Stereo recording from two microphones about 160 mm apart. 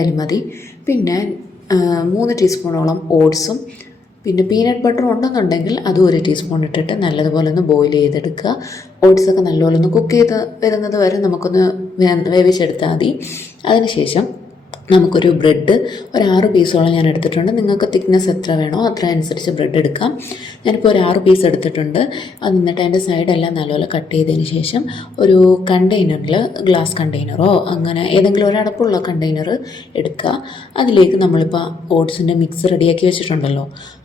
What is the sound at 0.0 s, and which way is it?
A woman's voice, 25° left (ahead or behind).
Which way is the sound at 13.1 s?
15° left (ahead or behind).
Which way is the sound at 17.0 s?
30° left (ahead or behind).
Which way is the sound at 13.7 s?
30° left (ahead or behind).